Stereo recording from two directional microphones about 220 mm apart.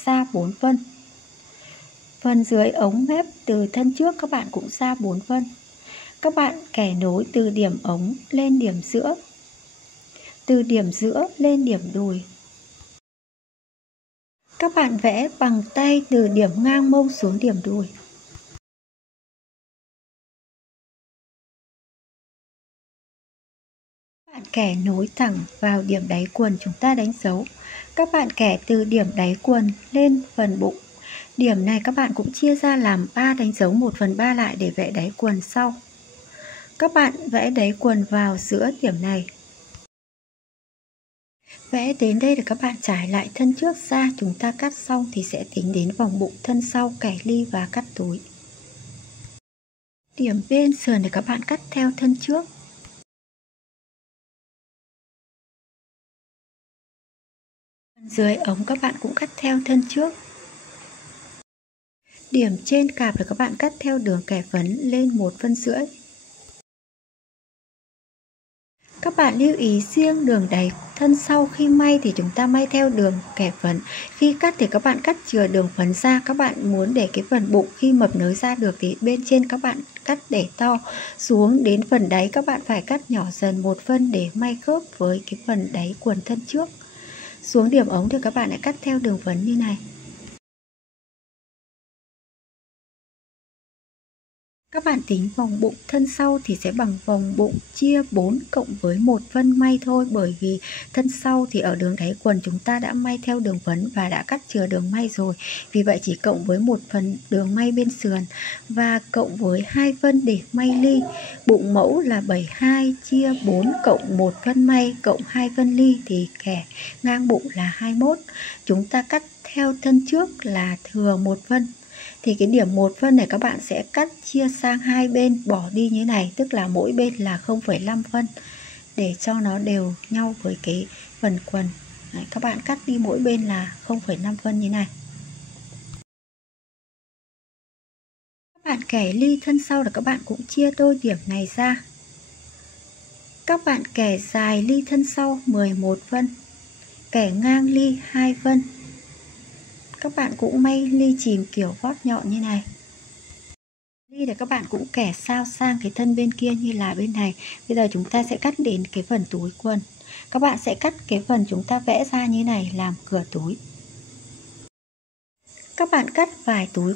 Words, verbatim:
xa bốn phân. Phần dưới ống mép từ thân trước các bạn cũng xa bốn phân. Các bạn kẻ nối từ điểm ống lên điểm giữa, từ điểm giữa lên điểm đùi. Các bạn vẽ bằng tay từ điểm ngang mông xuống điểm đùi. Các bạn kẻ nối thẳng vào điểm đáy quần chúng ta đánh dấu. Các bạn kẻ từ điểm đáy quần lên phần bụng. Điểm này các bạn cũng chia ra làm ba, đánh dấu một phần ba lại để vẽ đáy quần sau. Các bạn vẽ đáy quần vào giữa điểm này. Vẽ đến đây là các bạn trải lại thân trước ra. Chúng ta cắt xong thì sẽ tính đến vòng bụng thân sau, kẻ ly và cắt túi. Điểm bên sườn để các bạn cắt theo thân trước. Dưới ống các bạn cũng cắt theo thân trước. Điểm trên cạp để các bạn cắt theo đường kẻ vấn lên một phân rưỡi. Các bạn lưu ý riêng đường đáy thân sau khi may thì chúng ta may theo đường kẻ vấn. Khi cắt thì các bạn cắt chừa đường vấn ra. Các bạn muốn để cái phần bụng khi mập nới ra được thì bên trên các bạn cắt để to. Xuống đến phần đáy các bạn phải cắt nhỏ dần một phân để may khớp với cái phần đáy quần thân trước. Xuống điểm ống thì các bạn lại cắt theo đường vấn như này. Các bạn tính vòng bụng thân sau thì sẽ bằng vòng bụng chia bốn cộng với một phân may thôi. Bởi vì thân sau thì ở đường đáy quần chúng ta đã may theo đường vấn và đã cắt chừa đường may rồi. Vì vậy chỉ cộng với một phần đường may bên sườn và cộng với hai phân để may ly. Bụng mẫu là bảy mươi hai chia bốn cộng một phân may cộng hai phân ly thì kẻ ngang bụng là hai mươi mốt. Chúng ta cắt theo thân trước là thừa một phân. Thì cái điểm một phân này các bạn sẽ cắt chia sang hai bên, bỏ đi như này, tức là mỗi bên là không phẩy năm phân để cho nó đều nhau với cái phần quần. Đấy, các bạn cắt đi mỗi bên là không phẩy năm phân như này. Các bạn kẻ ly thân sau là các bạn cũng chia đôi điểm này ra. Các bạn kẻ dài ly thân sau mười một phân, kẻ ngang ly hai phân. Các bạn cũng may ly chìm kiểu vót nhọn như này. Ly để các bạn cũng kẻ sao sang cái thân bên kia như là bên này. Bây giờ chúng ta sẽ cắt đến cái phần túi quần. Các bạn sẽ cắt cái phần chúng ta vẽ ra như này làm cửa túi. Các bạn cắt vải túi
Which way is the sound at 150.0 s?
35° left (ahead or behind).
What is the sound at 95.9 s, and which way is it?
Speech, 40° left (ahead or behind).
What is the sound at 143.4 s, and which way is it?
Speech, 35° left (ahead or behind).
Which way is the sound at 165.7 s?
35° left (ahead or behind).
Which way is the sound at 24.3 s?
35° left (ahead or behind).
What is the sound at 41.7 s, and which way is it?
Speech, 35° left (ahead or behind).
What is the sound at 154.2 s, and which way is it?
Speech, 35° left (ahead or behind).